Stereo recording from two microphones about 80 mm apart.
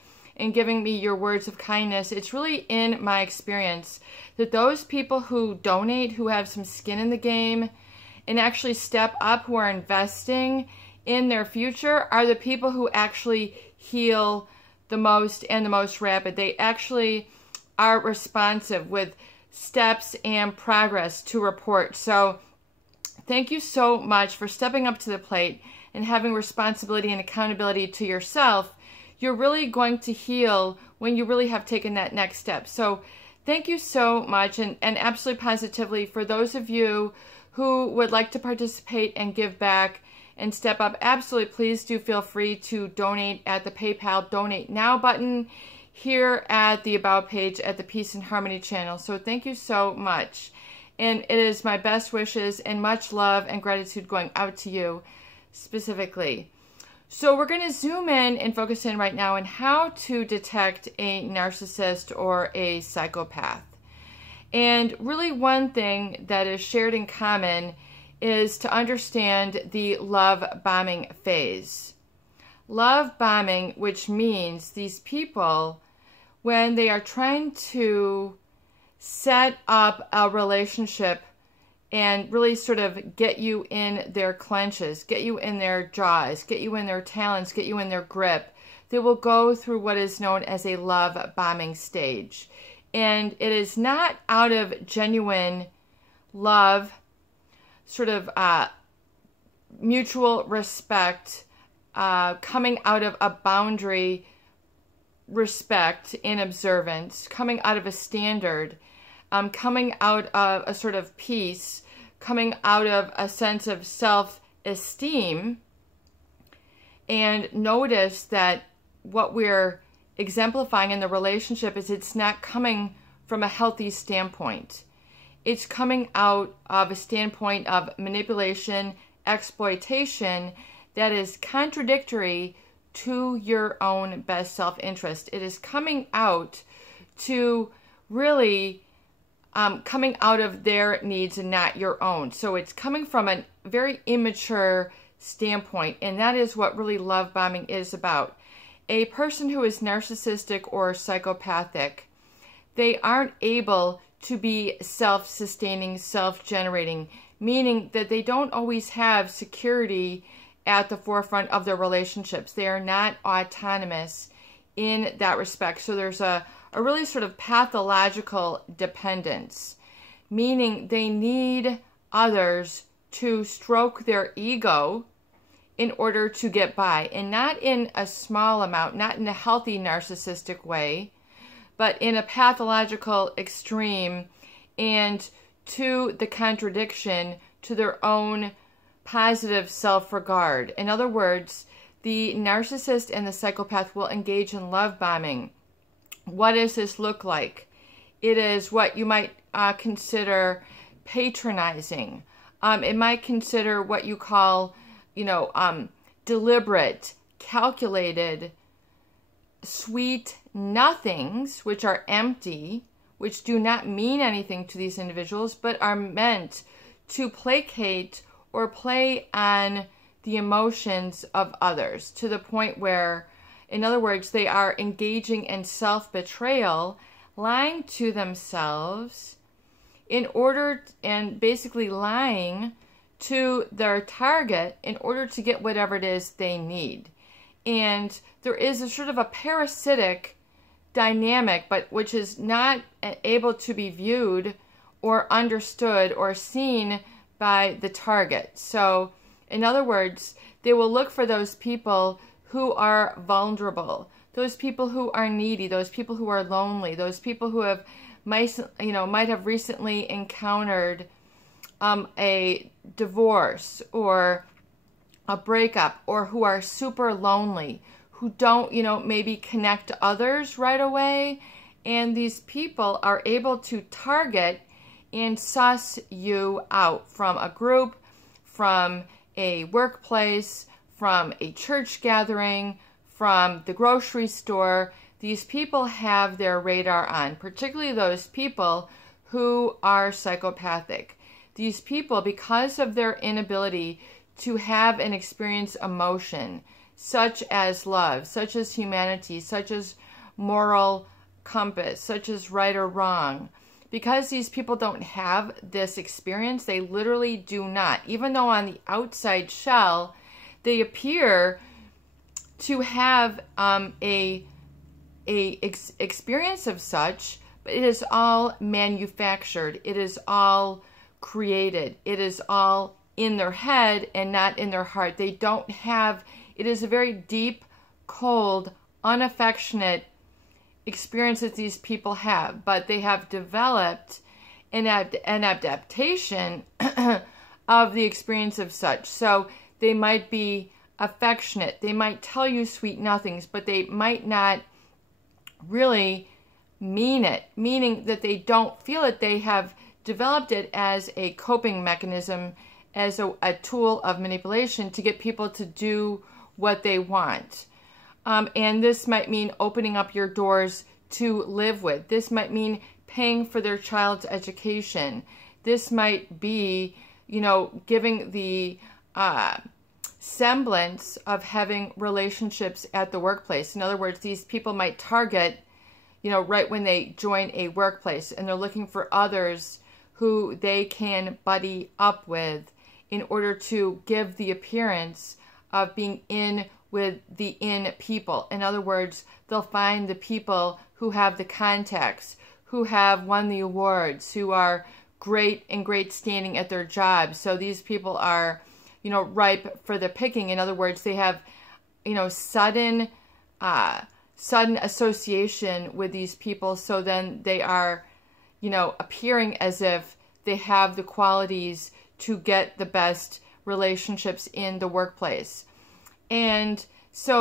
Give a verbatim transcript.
and giving me your words of kindness. It's really in my experience that those people who donate, who have some skin in the game and actually step up, who are investing in their future, are the people who actually heal the most and the most rapid. They actually are responsive with steps and progress to report. So thank you so much for stepping up to the plate and having responsibility and accountability to yourself. You're really going to heal when you really have taken that next step. So thank you so much, and, and absolutely positively, for those of you who would like to participate and give back and step up, absolutely please do feel free to donate at the PayPal Donate Now button here at the About page at the Peace and Harmony channel. So thank you so much. And it is my best wishes and much love and gratitude going out to you specifically. So we're going to zoom in and focus in right now on how to detect a narcissist or a psychopath. And really one thing that is shared in common is to understand the love bombing phase. Love bombing, which means these people, when they are trying to set up a relationship and really sort of get you in their clenches, get you in their jaws, get you in their talons, get you in their grip, they will go through what is known as a love bombing stage. And it is not out of genuine love, sort of uh, mutual respect, uh, coming out of a boundary respect and observance, coming out of a standard, um, coming out of a sort of peace, coming out of a sense of self-esteem. And notice that what we're exemplifying in the relationship is it's not coming from a healthy standpoint. It's coming out of a standpoint of manipulation, exploitation that is contradictory to your own best self-interest. It is coming out to really um, coming out of their needs and not your own. So it's coming from a very immature standpoint, and that is what really love bombing is about. A person who is narcissistic or psychopathic, they aren't able to be self-sustaining, self-generating, meaning that they don't always have security at the forefront of their relationships. They are not autonomous in that respect. So there's a, a really sort of pathological dependence, meaning they need others to stroke their ego in order to get by, and not in a small amount, not in a healthy narcissistic way, but in a pathological extreme, and to the contradiction to their own positive self-regard. In other words, the narcissist and the psychopath will engage in love bombing. What does this look like? It is what you might uh, consider patronizing. Um, it might consider what you call, you know, um, deliberate, calculated sweet nothings, which are empty, which do not mean anything to these individuals, but are meant to placate or play on the emotions of others to the point where, in other words, they are engaging in self-betrayal, lying to themselves in order, and basically lying to their target in order to get whatever it is they need. And there is a sort of a parasitic dynamic, but which is not able to be viewed or understood or seen by the target. So, in other words, they will look for those people who are vulnerable, those people who are needy, those people who are lonely, those people who have, might, you know, might have recently encountered um, a divorce or a breakup, or who are super lonely, who don't, you know, maybe connect to others right away. And these people are able to target and suss you out from a group, from a workplace, from a church gathering, from the grocery store. These people have their radar on, particularly those people who are psychopathic. These people, because of their inability to have and experience emotion, such as love, such as humanity, such as moral compass, such as right or wrong, because these people don't have this experience, they literally do not. Even though on the outside shell, they appear to have um, a, a ex experience of such, but it is all manufactured. It is all created. It is all in their head and not in their heart. They don't have, it is a very deep, cold, unaffectionate experience that these people have, but they have developed an, ad an adaptation of the experience of such. So they might be affectionate, they might tell you sweet nothings, but they might not really mean it, meaning that they don't feel it. They have developed it as a coping mechanism, as a, a tool of manipulation to get people to do what they want. Um, and this might mean opening up your doors to live with. This might mean paying for their child's education. This might be, you know, giving the uh, semblance of having relationships at the workplace. In other words, these people might target, you know, right when they join a workplace, and they're looking for others who they can buddy up with in order to give the appearance of being in with the in people. In other words, they'll find the people who have the contacts, who have won the awards, who are great and great standing at their jobs. So these people are, you know, ripe for the picking. In other words, they have, you know, sudden, uh, sudden association with these people. So then they are, you know, appearing as if they have the qualities to get the best relationships in the workplace. And so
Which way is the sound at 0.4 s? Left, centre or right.
Left.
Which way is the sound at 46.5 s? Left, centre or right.
Left.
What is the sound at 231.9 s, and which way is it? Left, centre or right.
Speech, left.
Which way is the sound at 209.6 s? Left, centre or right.
Left.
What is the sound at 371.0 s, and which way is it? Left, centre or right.
Speech, left.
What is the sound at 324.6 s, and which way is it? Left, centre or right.
A woman's voice, left.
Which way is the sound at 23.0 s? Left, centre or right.
Left.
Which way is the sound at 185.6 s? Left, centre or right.
Left.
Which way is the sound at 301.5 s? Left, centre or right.
Left.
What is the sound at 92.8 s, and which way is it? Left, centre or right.
Speech, left.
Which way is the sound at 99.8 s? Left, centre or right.
Left.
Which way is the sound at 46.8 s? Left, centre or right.
Left.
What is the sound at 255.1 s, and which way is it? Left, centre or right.
Speech, left.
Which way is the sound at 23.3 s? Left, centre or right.
Centre.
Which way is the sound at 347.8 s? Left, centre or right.
Left.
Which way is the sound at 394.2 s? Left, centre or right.
Left.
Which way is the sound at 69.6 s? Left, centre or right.
Left.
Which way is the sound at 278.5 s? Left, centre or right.
Left.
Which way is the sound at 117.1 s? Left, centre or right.
Left.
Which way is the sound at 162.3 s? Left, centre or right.
Left.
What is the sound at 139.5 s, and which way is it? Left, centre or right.
Speech, left.